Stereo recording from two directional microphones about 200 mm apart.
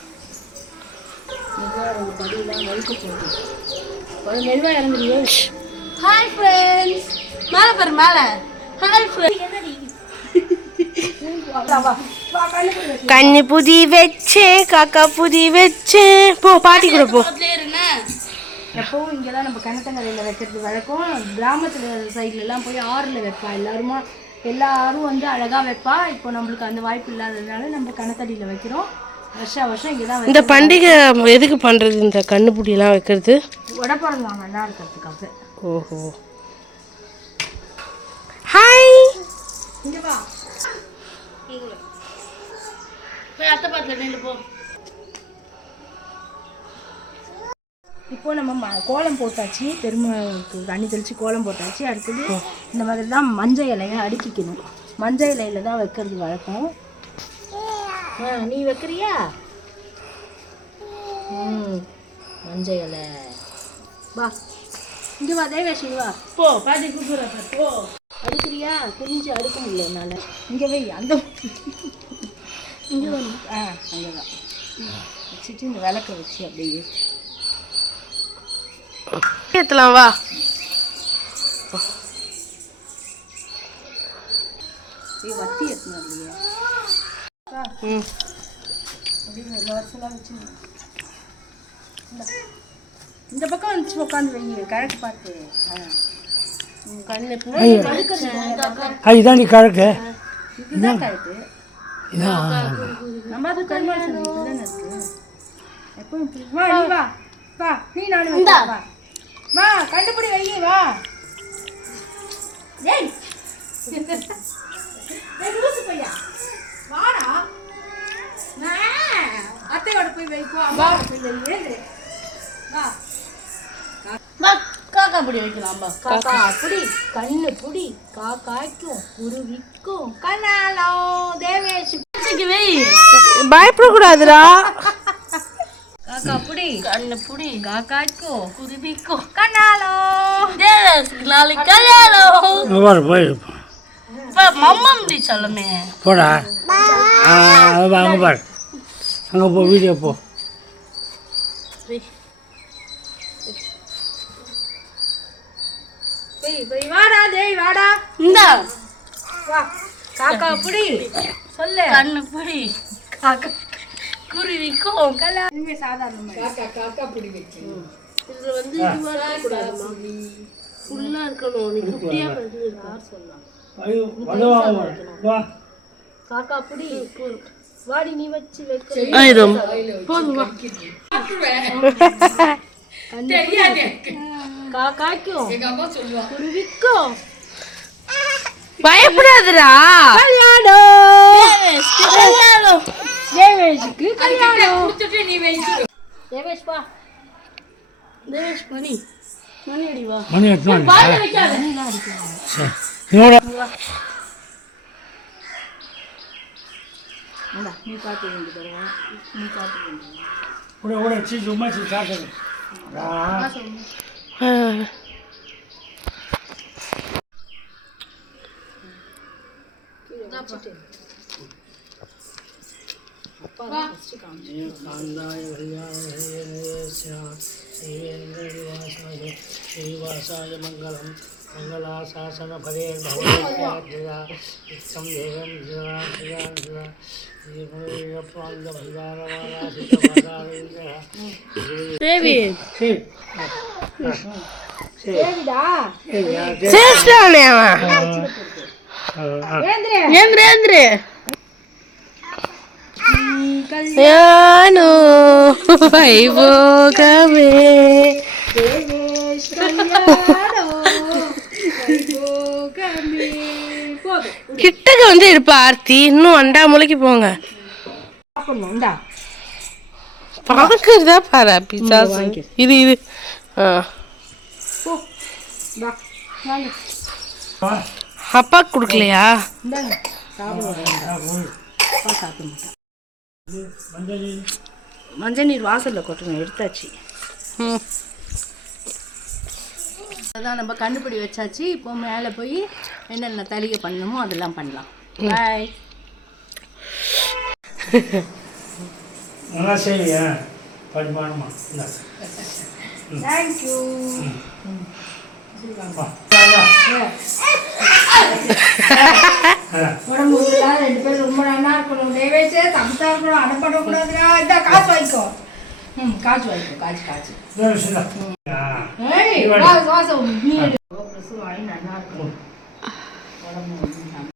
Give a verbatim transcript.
Hi friends, மேலே பாரு மேலே. ஹாய் கண்ணு புதி வச்சேன், காக்கா புதி வச்சேன். போ பாட்டி கூட போ. எப்பவும் இங்கெல்லாம் நம்ம கிணத்தங்கரையில் வைக்கிறது வழக்கம். கிராமத்தில் சைட்லலாம் போய் ஆறில் வைப்பா எல்லாருமா, எல்லாரும் வந்து அழகாக வைப்பா. இப்போ நம்மளுக்கு அந்த வாய்ப்பு இல்லாததுனால நம்ம கிணத்தடியில் வைக்கிறோம். வருஷம் வருஷம் இங்கே தான். இந்த பண்டிகை எதுக்கு பண்ணுறது? இந்த கண்ணுப்புடியெல்லாம் வைக்கிறது உடப்பிறந்தாங்க நல்லா இருக்கிறதுக்காக. ஓஹோ. ஹாய், இங்கே வா. போய் அத்தை பாத்தில் நின்று போ. இப்போ நம்ம கோலம் போட்டாச்சு, பெருமாளுக்கு தண்ணி தெளித்து கோலம் போட்டாச்சு. அடுத்தது இந்த மாதிரி தான் மஞ்சள் இலையை அடுக்கிக்கணும். மஞ்சள் இலையில தான் வைக்கிறது வழக்கம். ஆ, நீ வைக்கிறியா? ம், மஞ்சள் இலை. வா இங்கே வா தேவேஷ், வா போ. பாதி கூப்பிட்ற போ. அடுக்கிறியா? கொஞ்சம் அடுக்க முடியல என்னால். இங்கே வை. அந்த இங்கே வந்து ஆ அங்கே தான் வச்சுட்டு இந்த விளக்க வச்சு அப்படியே ஏற்றலாம். வா. வத்தி ஏற்றணும் அப்படியே. ம், அப்படியே வருஷம்லாம் வச்சு இந்த பக்கம் வந்துச்சு உட்காந்து வைங்க. கரெக்ட் பார்த்து. அதுதான் நீ கரெக்டு. இதுதான் கரெக்டு. நம்ம அது கல்யாணம் இதுதானே இருக்கு. எப்போ வா நீ வா வா நீ நானும் வா வா கண்டுபிடி வையே வா. ஏய் ஏய் லூசு பையா வாடா. நான் அத்தையோட போய் வைப்போ. அம்மா போய் வையே. வா வா காக்கா புடி வைக்கலாம். அம்மா காக்கா புடி கண்ணு புடி காக்காய்க்கும் குருவிக்கும் கண்ணாலோ தேவேஷ் வை. பயப்படக்கூடாதுடா. காக்கா புடி கண்ணு புடி காக்காய்க்கோ குருவிக்கோ கண்ணாலோ தேவேஷ் நாளைக்கு கல்யாணம். போய் மம்மம் டி சொல்லுமே. போடா அங்கே பாரு. அங்கே போ, வீடியோ போ. வாடா டேய் வாடா. இந்த வா காக்கா புடி சொல்லு. கண்ணு புடி காக்கா குருவிக்கோ கல்யாணம். இனிமே சாதாரணமா காக்கா காக்கா புடி வெச்சு. இதுல வந்து இதுவா இருக்க கூடாதுமா, ஃபுல்லா இருக்கணும். நீ குட்டியா வந்து யார் சொல்லலாம். ஐயோ வா வா காக்கா அப்படி வாடி நீ வச்சு வைக்க போதும் வா காக்காக்கும் எங்க அம்மா சொல்லுவா குருவிக்கும் பயப்படாதடா கல்யாணம் கல்யாணம் தேவேஷ்க்கு கல்யாணம் குடுத்துட்டு நீ வெயிச்சு தேவேஷ் பா தேவேஷ் மணி மணி அடி வா மணி அடி பாய் வைக்காத நீ அடிக்க நோடா அண்ணா நீ பாத்து வந்து பாருங்க நீ பாத்து வந்து ஓட ஓட சீ சும்மா சீ சாக்கு ஆ அப்பா ஃபர்ஸ்ட் காமிச்சு காந்தாய ஹரியாய சேங்கரிவாசாய ஸ்ரீவாசாய மங்களம் मंगलाशासन भरे भवत्या इत्थं देवं जरा जरा जरा ये प्रांग भंडार वाला सिद्धवादारेंद्र देवी से देवीडा சேஷ்டானே ஏந்திரே ஏந்திரே ஏந்திரே கல்யாணோ வைபோகமே தேவேஷ் கல்யாணோ கிட்டக்க வந்து இருப்பா ஆர்த்தி இன்னும் அண்டா முளைக்கு போங்க பாக்குறதா பாரு பிசாசு இது இது அப்பா குடுக்கலையா மஞ்சள் நீர் வாசல்ல கொட்டணும் எடுத்தாச்சு அதான் நம்ம கண்டுபிடி வச்சாச்சு இப்போ மேலே போய் என்னென்ன தலிகை பண்ணணுமோ அதெல்லாம் பண்ணலாம் பாய் நல்லா செய்வியா பரிமாணமா தேங்க்யூ உடம்பு ரெண்டு பேரும் ரொம்ப நல்லா இருக்கணும் தேவேஷ் சமத்தா இருக்கணும் அடப்படக்கூடாதுடா இந்த காசு வாங்கிக்கோ ம் காசு வாங்கிக்கோ காசு காசு ஏய் வாசம் நீ பிரசு வாங்கி நல்லா இருக்கும் உடம்பு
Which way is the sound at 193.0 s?
10° right (ahead or behind).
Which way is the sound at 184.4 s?
Centre (ahead or behind).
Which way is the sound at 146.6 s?
30° right (ahead or behind).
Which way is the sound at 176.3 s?
20° left (ahead or behind).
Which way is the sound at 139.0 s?
5° right (ahead or behind).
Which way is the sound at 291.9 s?
10° left (ahead or behind).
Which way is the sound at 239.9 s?
5° right (ahead or behind).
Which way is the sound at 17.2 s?
50° left (ahead or behind).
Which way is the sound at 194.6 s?
55° right (ahead or behind).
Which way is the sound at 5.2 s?
5° left (ahead or behind).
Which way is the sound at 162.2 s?
5° right (ahead or behind).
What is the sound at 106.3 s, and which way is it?
A child's voice, 10° right (ahead or behind).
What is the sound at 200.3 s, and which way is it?
Speech, 55° left (ahead or behind).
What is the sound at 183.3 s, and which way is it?
A woman's voice, 55° right (ahead or behind).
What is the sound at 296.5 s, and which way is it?
Music, 10° left (ahead or behind).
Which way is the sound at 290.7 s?
10° left (ahead or behind).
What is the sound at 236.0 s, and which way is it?
Speech, 5° right (ahead or behind).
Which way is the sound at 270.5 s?
10° left (ahead or behind).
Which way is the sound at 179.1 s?
5° left (ahead or behind).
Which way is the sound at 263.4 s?
Centre (ahead or behind).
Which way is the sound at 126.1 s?
30° right (ahead or behind).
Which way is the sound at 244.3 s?
Centre (ahead or behind).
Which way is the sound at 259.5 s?
10° left (ahead or behind).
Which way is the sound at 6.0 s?
25° left (ahead or behind).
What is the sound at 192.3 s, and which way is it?
Speech, 35° right (ahead or behind).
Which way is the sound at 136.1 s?
Centre (ahead or behind).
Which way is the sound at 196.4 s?
25° left (ahead or behind).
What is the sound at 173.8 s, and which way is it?
A man's voice, 35° right (ahead or behind).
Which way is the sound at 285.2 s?
25° left (ahead or behind).